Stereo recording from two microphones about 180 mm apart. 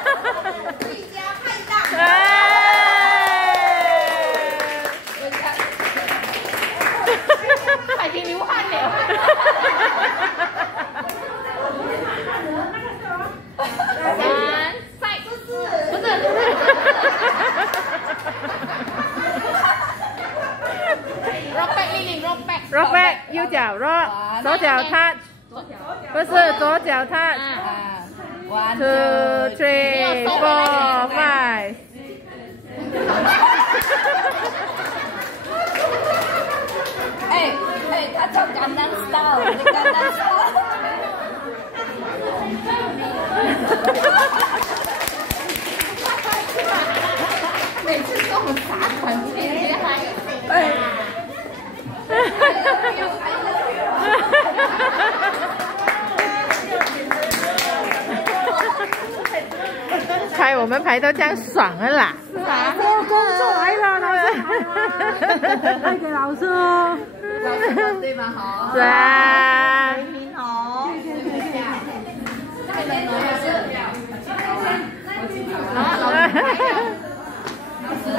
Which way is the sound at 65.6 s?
15° right (ahead or behind).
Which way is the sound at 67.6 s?
Centre (ahead or behind).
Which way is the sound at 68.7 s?
5° right (ahead or behind).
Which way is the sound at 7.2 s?
5° right (ahead or behind).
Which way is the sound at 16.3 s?
5° right (ahead or behind).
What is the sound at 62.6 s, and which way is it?
A woman's voice, 20° right (ahead or behind).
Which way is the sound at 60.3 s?
5° right (ahead or behind).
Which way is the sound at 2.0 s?
Centre (ahead or behind).